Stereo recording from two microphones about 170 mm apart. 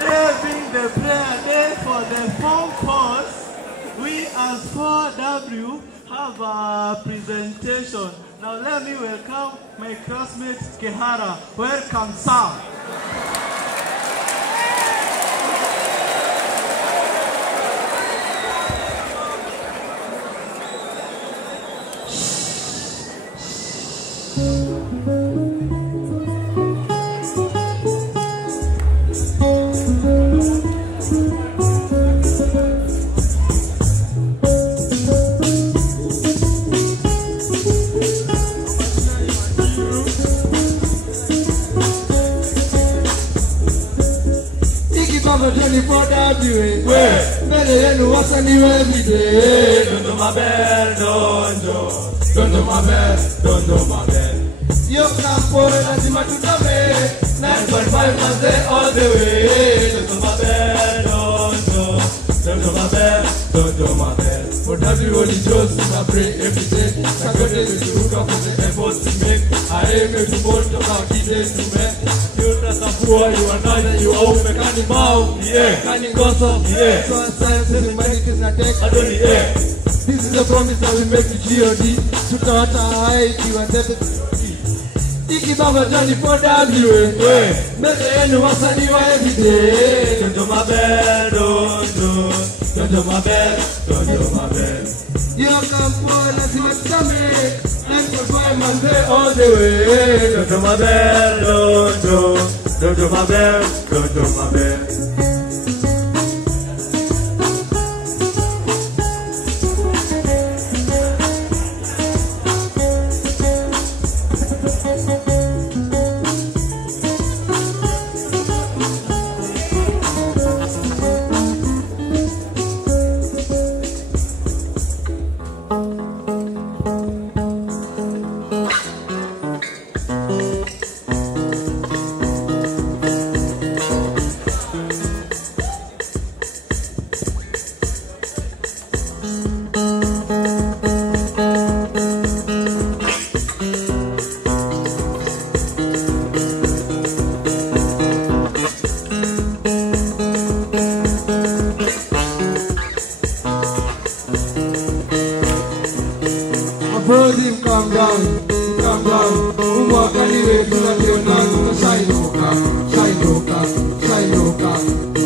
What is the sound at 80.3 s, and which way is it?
Music, 40° right (ahead or behind).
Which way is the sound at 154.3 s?
35° right (ahead or behind).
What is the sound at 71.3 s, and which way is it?
Music, 40° right (ahead or behind).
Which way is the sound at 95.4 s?
40° right (ahead or behind).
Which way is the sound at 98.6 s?
40° right (ahead or behind).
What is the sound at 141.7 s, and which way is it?
Music, 30° right (ahead or behind).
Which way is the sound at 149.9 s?
35° right (ahead or behind).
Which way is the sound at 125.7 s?
35° right (ahead or behind).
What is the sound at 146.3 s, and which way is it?
Music, 35° right (ahead or behind).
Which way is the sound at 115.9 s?
35° right (ahead or behind).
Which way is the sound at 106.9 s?
30° right (ahead or behind).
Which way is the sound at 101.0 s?
35° right (ahead or behind).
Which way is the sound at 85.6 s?
35° right (ahead or behind).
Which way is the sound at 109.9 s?
40° right (ahead or behind).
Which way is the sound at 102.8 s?
40° right (ahead or behind).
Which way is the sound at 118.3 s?
35° right (ahead or behind).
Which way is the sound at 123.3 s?
30° right (ahead or behind).